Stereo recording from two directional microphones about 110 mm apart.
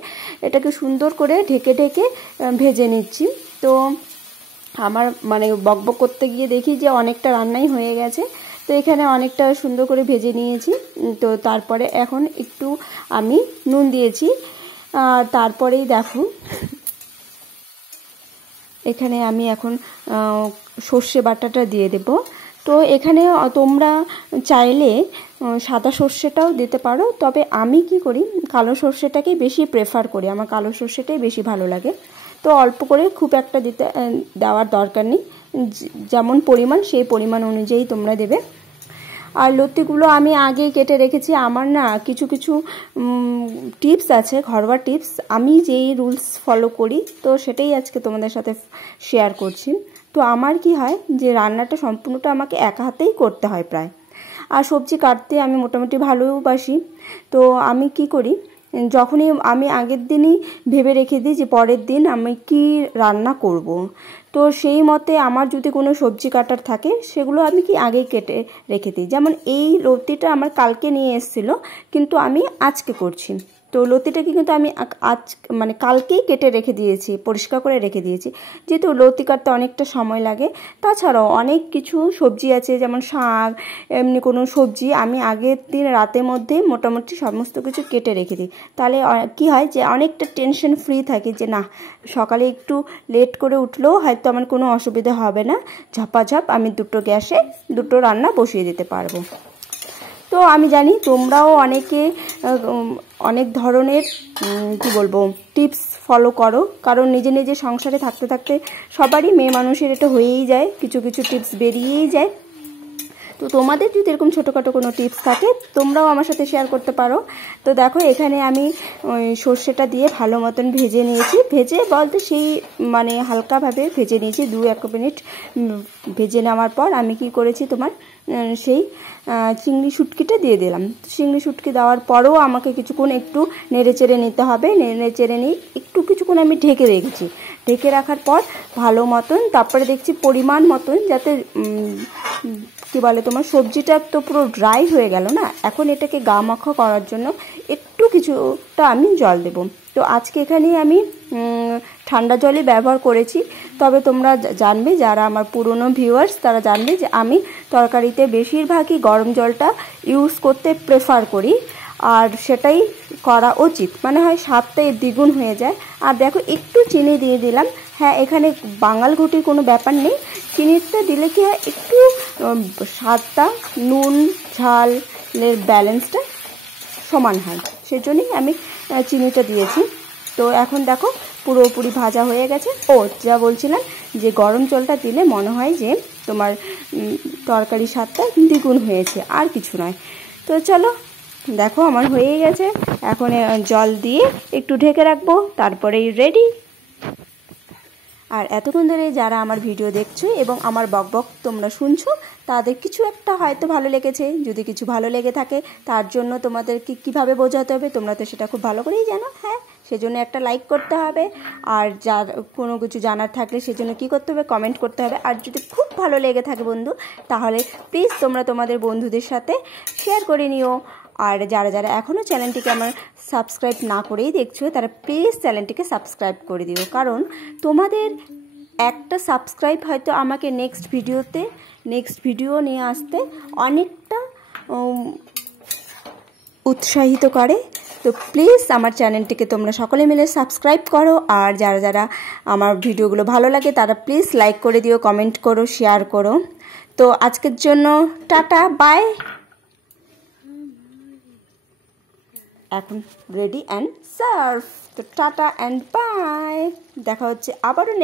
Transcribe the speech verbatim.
এটাকে সুন্দর করে ঢেকে ঢেকে ভেজে নিচ্ছি। তো আমার মানে বকবক করতে গিয়ে দেখি যে অনেকটা রান্নাই হয়ে গেছে। তো এখানে অনেকটা সুন্দর করে ভেজে নিয়েছি। তো তারপরে এখন একটু আমি নুন দিয়েছি, আর তারপরেই দেখো এখানে আমি এখন সর্ষে বাটাটা দিয়ে দেব। তো এখানে তোমরা চাইলে সাদা সর্ষেটাও দিতে পারো, তবে আমি কি করি কালো সর্ষেটাকেই বেশি প্রেফার করি, আমার কালো সর্ষেটাই বেশি ভালো লাগে। তো অল্প করে খুব একটা দিতে দেওয়ার দরকার নেই, যেমন পরিমাণ সেই পরিমাণ অনুযায়ী তোমরা দেবে। আর লতিগুলো আমি আগেই কেটে রেখেছি। আমার না কিছু কিছু টিপস আছে, ঘরোয়া টিপস, আমি যেই রুলস ফলো করি তো সেটাই আজকে তোমাদের সাথে শেয়ার করছি। তো আমার কি হয় যে রান্নাটা সম্পূর্ণটা আমাকে একা হাতেই করতে হয় প্রায়, আর সবজি কাটতে আমি মোটামুটি ভালোবাসি। তো আমি কি করি, যখনই আমি আগের দিনই ভেবে রেখে দিই যে পরের দিন আমি কি রান্না করব, তো সেই মতে আমার যদি কোনো সবজি কাটার থাকে সেগুলো আমি কি আগেই কেটে রেখে দিই। যেমন এই লতিটা আমার কালকে নিয়ে এসেছিলো, কিন্তু আমি আজকে করছি। তো লতিটাকে কিন্তু আমি আজ মানে কালকেই কেটে রেখে দিয়েছি, পরিষ্কার করে রেখে দিয়েছি, যেহেতু লতি কাটতে অনেকটা সময় লাগে। তাছাড়াও অনেক কিছু সবজি আছে, যেমন শাক, এমনি কোনো সবজি আমি আগের দিন রাতের মধ্যে মোটামুটি সমস্ত কিছু কেটে রেখে দিই। তাহলে কি হয় যে অনেকটা টেনশন ফ্রি থাকি, যে না সকালে একটু লেট করে উঠলেও হয়তো আমার কোনো অসুবিধা হবে না, ঝাপাঝাপ আমি দুটো গ্যাসে দুটো রান্না বসিয়ে দিতে পারবো। তো আমি জানি তোমরাও অনেকে অনেক ধরনের কি বলবো টিপস ফলো করো, কারণ নিজে নিজে সংসারে থাকতে থাকতে সবারই মেয়ে মানুষের এটা হয়েই যায়, কিছু কিছু টিপস বেরিয়েই যায়। তো তোমাদের যদি এরকম ছোটোখাটো কোনো টিপস থাকে তোমরাও আমার সাথে শেয়ার করতে পারো। তো দেখো এখানে আমি ওই সর্ষেটা দিয়ে ভালো মতন ভেজে নিয়েছি, ভেজে বলতে সেই মানে হালকাভাবে ভেজে নিয়েছি। দু এক মিনিট ভেজে নেওয়ার পর আমি কি করেছি তোমার সেই চিংড়ি শুটকিটা দিয়ে দিলাম। চিংড়ি শুটকি দেওয়ার পরেও আমাকে কিছুক্ষণ একটু নেড়ে চেড়ে নিতে হবে, নেড়ে চেড়ে নিয়ে একটু কিছুক্ষণ আমি ঢেকে রেখেছি। ঢেকে রাখার পর ভালো মতন তারপরে দেখছি পরিমাণ মতন, যাতে কি বলে তোমার সবজিটা তো পুরো ড্রাই হয়ে গেল না, এখন এটাকে গা মাখা করার জন্য একটু কিছুটা আমি জল দেব। তো আজকে এখানে আমি ঠান্ডা জলই ব্যবহার করেছি, তবে তোমরা জানবে যারা আমার পুরনো ভিউয়ার্স তারা জানবে যে আমি তরকারিতে বেশিরভাগই গরম জলটা ইউজ করতে প্রেফার করি, আর সেটাই করা উচিত, মানে হয় স্বাদটাই দ্বিগুণ হয়ে যায়। আর দেখো একটু চিনি দিয়ে দিলাম। হ্যাঁ, এখানে বাঙাল ঘটির কোনো ব্যাপার নেই, চিনিটা দিলে কি হয় একটু স্বাদটা নুন ঝালের ব্যালেন্সটা সমান হয়, সেজন্যই আমি চিনিটা দিয়েছি। তো এখন দেখো পুরোপুরি ভাজা হয়ে গেছে। ও যা বলছিলাম যে গরম জলটা দিলে মনে হয় যে তোমার তরকারি স্বাদটা দ্বিগুণ হয়েছে, আর কিছু নয়। তো চলো দেখো আমার হয়ে গেছে, এখন জল দিয়ে একটু ঢেকে রাখবো, তারপরেই রেডি। আর এতক্ষণ ধরে যারা আমার ভিডিও দেখছো এবং আমার বকবক তোমরা শুনছো, তাদের কিছু একটা হয়তো ভালো লেগেছে। যদি কিছু ভালো লেগে থাকে তার জন্য তোমাদেরকে কীভাবে বোঝাতে হবে তোমরা তো সেটা খুব ভালো করেই জানো। হ্যাঁ, সেজন্য একটা লাইক করতে হবে, আর যার কোনো কিছু জানার থাকলে সেজন্য কী করতে হবে, কমেন্ট করতে হবে। আর যদি খুব ভালো লেগে থাকে বন্ধু, তাহলে প্লিজ তোমরা তোমাদের বন্ধুদের সাথে শেয়ার করে নিও। আর যারা যারা এখনও চ্যানেলটিকে আমার সাবস্ক্রাইব না করেই দেখছো, তারা প্লিজ চ্যানেলটিকে সাবস্ক্রাইব করে দিও, কারণ তোমাদের একটা সাবস্ক্রাইব হয়তো আমাকে নেক্সট ভিডিওতে নেক্সট ভিডিও নিয়ে আসতে অনেকটা উৎসাহিত করে। তো প্লিজ আমার চ্যানেলটিকে তোমরা সকলে মিলে সাবস্ক্রাইব করো, আর যারা যারা আমার ভিডিওগুলো ভালো লাগে তারা প্লিজ লাইক করে দিও, কমেন্ট করো, শেয়ার করো। তো আজকের জন্য টাটা, বাই। এখন রেডি অ্যান্ড সার্ভ। তো টাটা অ্যান্ড বাই, দেখা হচ্ছে আবারও।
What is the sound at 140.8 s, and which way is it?
Speech, 25° right (ahead or behind).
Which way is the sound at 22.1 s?
30° right (ahead or behind).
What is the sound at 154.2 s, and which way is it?
Speech, 35° right (ahead or behind).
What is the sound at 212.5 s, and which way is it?
Speech, 15° right (ahead or behind).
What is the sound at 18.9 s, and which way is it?
Speech, 40° right (ahead or behind).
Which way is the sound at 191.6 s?
30° right (ahead or behind).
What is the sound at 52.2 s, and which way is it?
Speech, 30° right (ahead or behind).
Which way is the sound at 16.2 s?
20° right (ahead or behind).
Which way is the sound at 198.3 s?
45° right (ahead or behind).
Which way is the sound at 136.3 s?
35° right (ahead or behind).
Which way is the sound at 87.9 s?
35° right (ahead or behind).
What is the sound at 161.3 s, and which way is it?
Speech, 15° right (ahead or behind).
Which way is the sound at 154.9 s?
25° right (ahead or behind).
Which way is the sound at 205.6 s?
25° right (ahead or behind).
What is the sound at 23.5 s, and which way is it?
Speech, 35° right (ahead or behind).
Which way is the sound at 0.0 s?
35° right (ahead or behind).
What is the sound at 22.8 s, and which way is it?
Speech, 40° right (ahead or behind).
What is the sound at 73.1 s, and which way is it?
A woman's voice, 15° right (ahead or behind).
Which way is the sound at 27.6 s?
30° right (ahead or behind).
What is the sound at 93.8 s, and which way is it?
A woman's voice, 30° right (ahead or behind).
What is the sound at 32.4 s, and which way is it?
Speech, 30° right (ahead or behind).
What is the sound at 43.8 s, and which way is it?
Speech, 45° right (ahead or behind).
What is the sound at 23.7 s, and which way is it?
Speech, 45° right (ahead or behind).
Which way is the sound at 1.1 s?
30° right (ahead or behind).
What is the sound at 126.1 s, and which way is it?
Speech, 35° right (ahead or behind).